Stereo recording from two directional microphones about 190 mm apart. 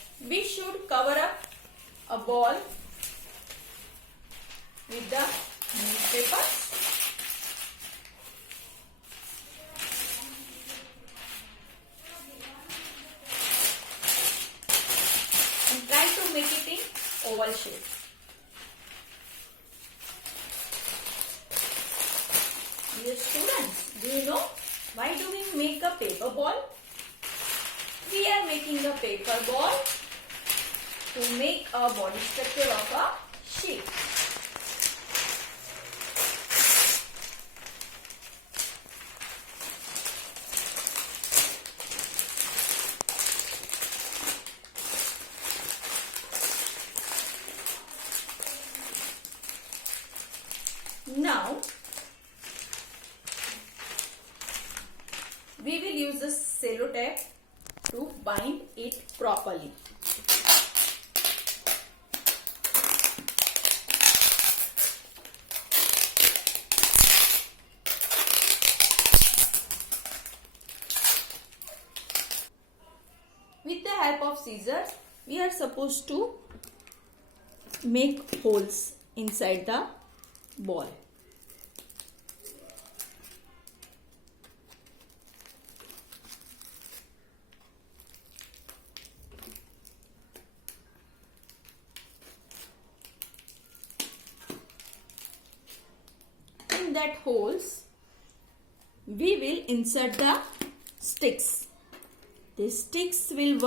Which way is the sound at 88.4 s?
20° right (ahead or behind).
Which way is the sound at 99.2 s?
35° right (ahead or behind).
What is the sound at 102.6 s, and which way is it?
A woman's voice, 35° right (ahead or behind).